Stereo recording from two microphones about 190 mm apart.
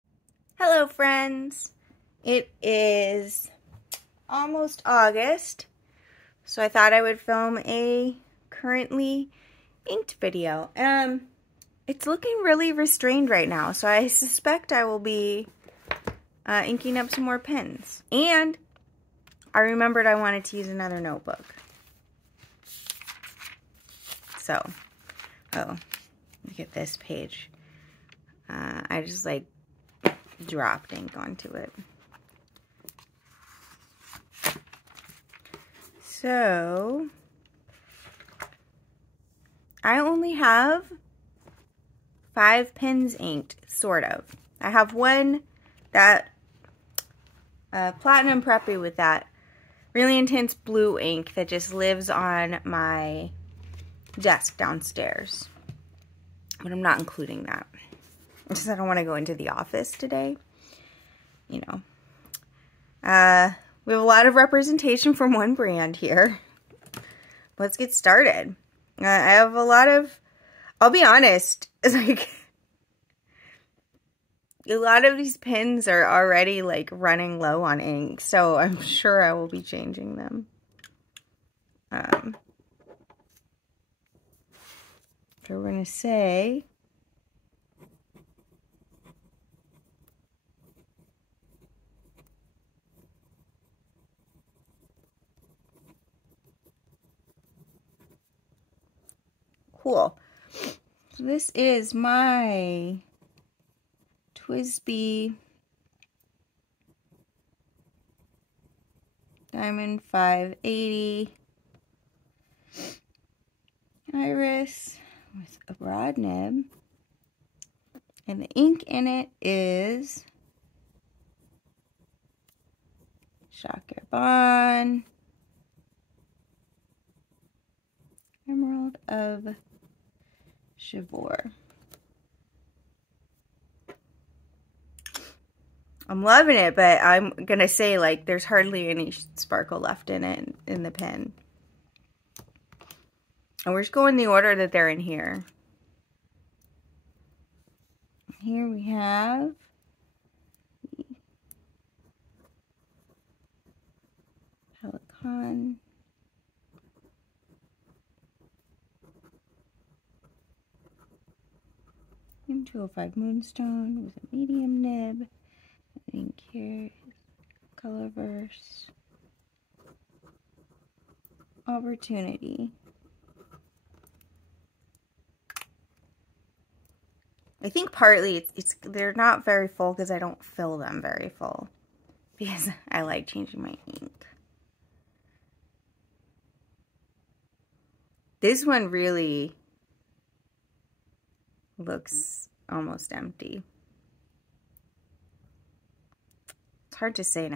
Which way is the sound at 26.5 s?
5° left (ahead or behind).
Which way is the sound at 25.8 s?
15° right (ahead or behind).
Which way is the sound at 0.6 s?
10° left (ahead or behind).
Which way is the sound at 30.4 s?
5° left (ahead or behind).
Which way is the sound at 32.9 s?
15° right (ahead or behind).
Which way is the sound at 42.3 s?
5° left (ahead or behind).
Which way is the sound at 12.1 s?
10° left (ahead or behind).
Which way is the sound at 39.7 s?
10° left (ahead or behind).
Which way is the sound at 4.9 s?
10° left (ahead or behind).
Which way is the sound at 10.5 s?
15° right (ahead or behind).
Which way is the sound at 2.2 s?
30° left (ahead or behind).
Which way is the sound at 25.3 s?
5° left (ahead or behind).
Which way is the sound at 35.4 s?
10° left (ahead or behind).